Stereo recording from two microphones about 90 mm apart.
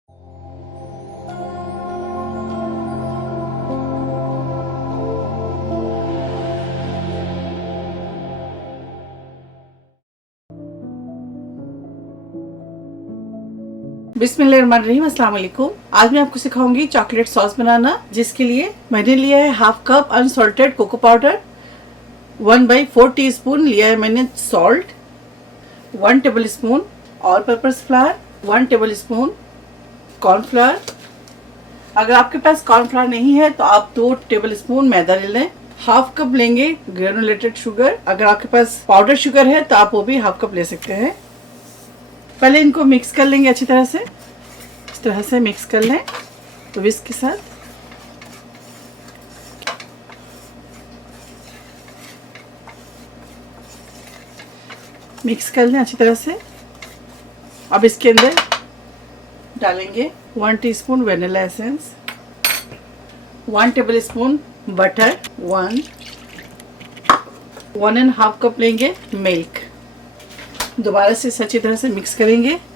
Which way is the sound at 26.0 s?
55° right (ahead or behind).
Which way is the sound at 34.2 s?
70° right (ahead or behind).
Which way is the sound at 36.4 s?
65° right (ahead or behind).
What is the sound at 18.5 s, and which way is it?
Speech, 60° right (ahead or behind).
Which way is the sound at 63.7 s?
70° right (ahead or behind).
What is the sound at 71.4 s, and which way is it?
Speech, 80° right.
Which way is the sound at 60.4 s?
75° right (ahead or behind).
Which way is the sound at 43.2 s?
65° right (ahead or behind).